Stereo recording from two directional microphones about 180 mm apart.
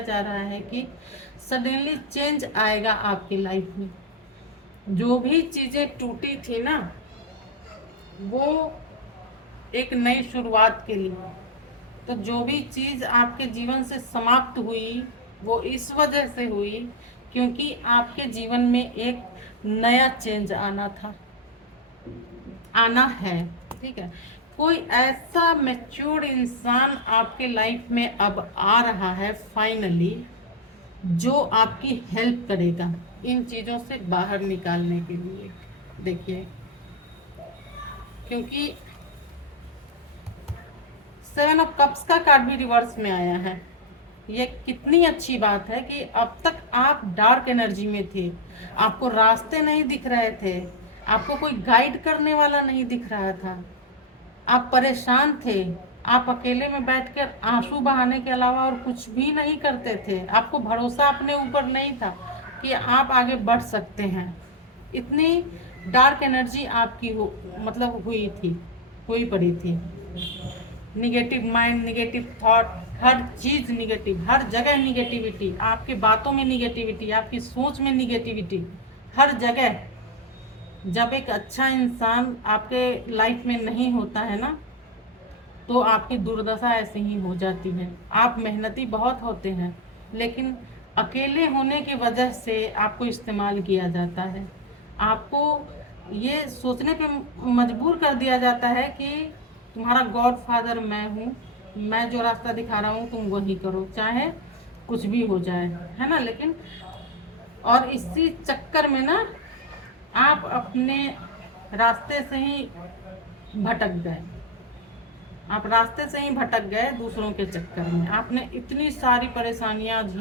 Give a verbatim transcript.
जा रहा है कि सडनली चेंज आएगा आपकी लाइफ में। जो भी चीज़ें टूटी थी ना, वो एक नई शुरुआत के लिए, तो जो भी चीज़ आपके जीवन से समाप्त हुई वो इस वजह से हुई क्योंकि आपके जीवन में एक नया चेंज आना था, आना है। ठीक है, कोई ऐसा मैच्योर इंसान आपके लाइफ में अब आ रहा है फाइनली, जो आपकी हेल्प करेगा इन चीज़ों से बाहर निकालने के लिए। देखिए, क्योंकि सेवन ऑफ कप्स का कार्ड भी रिवर्स में आया है। ये कितनी अच्छी बात है कि अब तक आप डार्क एनर्जी में थे, आपको रास्ते नहीं दिख रहे थे, आपको कोई गाइड करने वाला नहीं दिख रहा था, आप परेशान थे, आप अकेले में बैठकर आंसू बहाने के अलावा और कुछ भी नहीं करते थे, आपको भरोसा अपने ऊपर नहीं था कि आप आगे बढ़ सकते हैं। इतनी डार्क एनर्जी आपकी हो मतलब हुई थी हुई पड़ी थी। निगेटिव माइंड, निगेटिव थॉट, हर चीज़ निगेटिव, हर जगह निगेटिविटी, आपके बातों में निगेटिविटी, आपकी सोच में निगेटिविटी, हर जगह। जब एक अच्छा इंसान आपके लाइफ में नहीं होता है ना, तो आपकी दुर्दशा ऐसे ही हो जाती है। आप मेहनती बहुत होते हैं, लेकिन अकेले होने की वजह से आपको इस्तेमाल किया जाता है। आपको ये सोचने पे मजबूर कर दिया जाता है कि तुम्हारा गॉड फादर मैं हूँ, मैं जो रास्ता दिखा रहा हूँ तुम वही करो, चाहे कुछ भी हो जाए, है ना। लेकिन और इसी चक्कर में ना आप अपने रास्ते से ही भटक गए, आप रास्ते से ही भटक गए दूसरों के चक्कर में। आपने इतनी सारी परेशानियाँ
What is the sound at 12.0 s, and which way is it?
A woman's voice, 40° left (ahead or behind).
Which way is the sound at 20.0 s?
40° left (ahead or behind).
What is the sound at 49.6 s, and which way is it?
A woman's voice, 40° left (ahead or behind).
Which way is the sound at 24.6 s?
40° left (ahead or behind).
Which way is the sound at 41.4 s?
35° left (ahead or behind).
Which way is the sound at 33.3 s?
50° left (ahead or behind).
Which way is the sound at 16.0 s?
50° left (ahead or behind).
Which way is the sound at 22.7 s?
35° left (ahead or behind).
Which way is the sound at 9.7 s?
45° left (ahead or behind).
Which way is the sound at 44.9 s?
35° left (ahead or behind).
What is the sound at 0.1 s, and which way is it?
A woman's voice, 35° left (ahead or behind).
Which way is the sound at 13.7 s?
40° left (ahead or behind).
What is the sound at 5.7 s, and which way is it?
A woman's voice, 50° left (ahead or behind).